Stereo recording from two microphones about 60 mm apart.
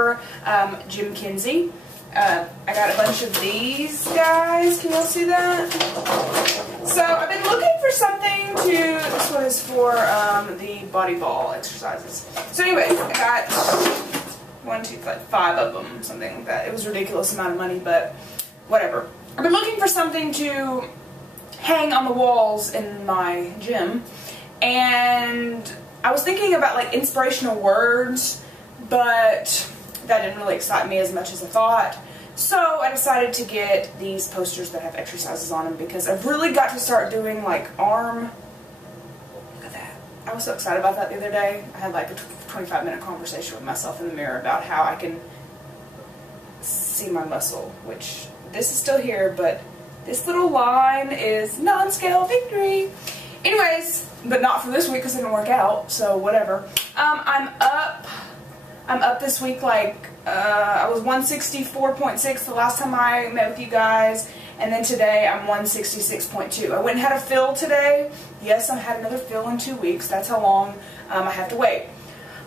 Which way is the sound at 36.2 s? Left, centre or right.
Centre.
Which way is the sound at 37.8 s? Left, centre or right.
Centre.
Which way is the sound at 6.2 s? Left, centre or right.
Centre.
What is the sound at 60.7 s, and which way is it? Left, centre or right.
Speech, centre.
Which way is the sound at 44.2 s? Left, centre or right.
Centre.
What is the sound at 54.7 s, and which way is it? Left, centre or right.
Speech, centre.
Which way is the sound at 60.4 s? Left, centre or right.
Centre.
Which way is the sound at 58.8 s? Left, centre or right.
Centre.